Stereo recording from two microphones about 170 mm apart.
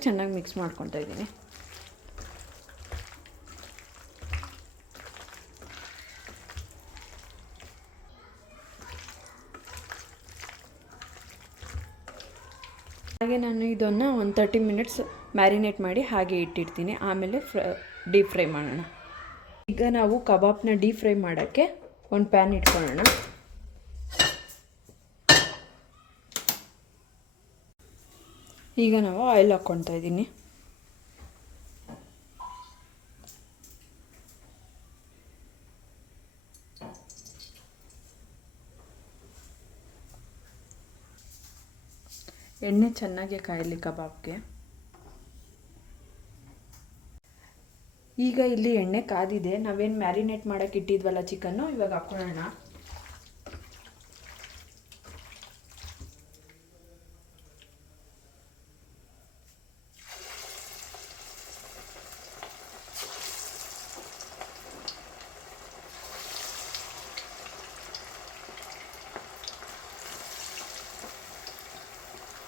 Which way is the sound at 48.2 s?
20° left (ahead or behind).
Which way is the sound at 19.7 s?
50° left (ahead or behind).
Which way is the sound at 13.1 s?
35° right (ahead or behind).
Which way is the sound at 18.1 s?
35° right (ahead or behind).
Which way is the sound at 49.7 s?
40° left (ahead or behind).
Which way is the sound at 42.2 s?
20° left (ahead or behind).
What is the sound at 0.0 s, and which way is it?
Speech, 40° right (ahead or behind).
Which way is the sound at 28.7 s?
30° left (ahead or behind).